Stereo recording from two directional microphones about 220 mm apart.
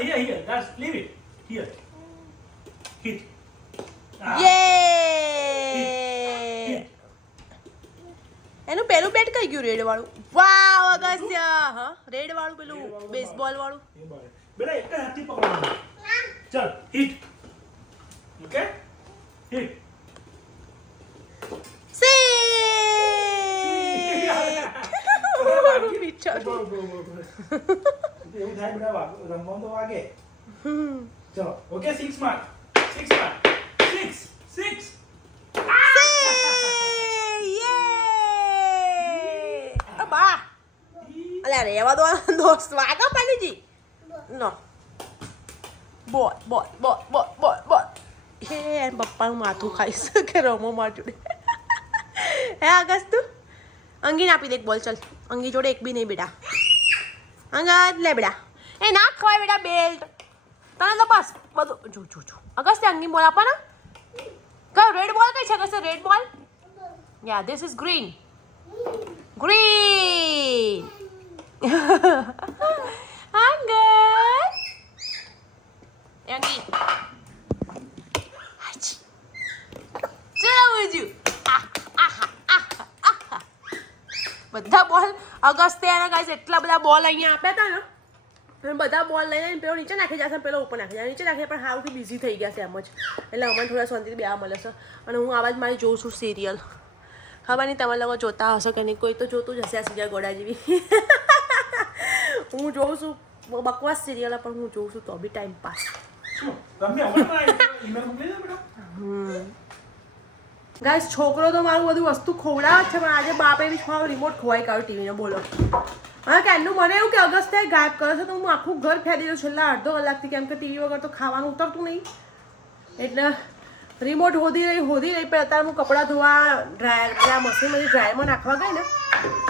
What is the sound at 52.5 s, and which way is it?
A woman's voice, 15° right (ahead or behind).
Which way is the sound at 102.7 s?
10° right (ahead or behind).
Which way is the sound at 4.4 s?
15° right (ahead or behind).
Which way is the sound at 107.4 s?
35° right (ahead or behind).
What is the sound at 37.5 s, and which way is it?
Baby cry, centre (ahead or behind).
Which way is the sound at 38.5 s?
Centre (ahead or behind).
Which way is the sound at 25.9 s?
20° right (ahead or behind).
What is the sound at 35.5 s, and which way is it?
Cat, centre (ahead or behind).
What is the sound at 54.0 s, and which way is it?
A woman's voice, 20° right (ahead or behind).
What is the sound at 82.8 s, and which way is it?
Laughter, 20° right (ahead or behind).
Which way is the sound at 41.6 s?
15° right (ahead or behind).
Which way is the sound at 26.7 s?
15° right (ahead or behind).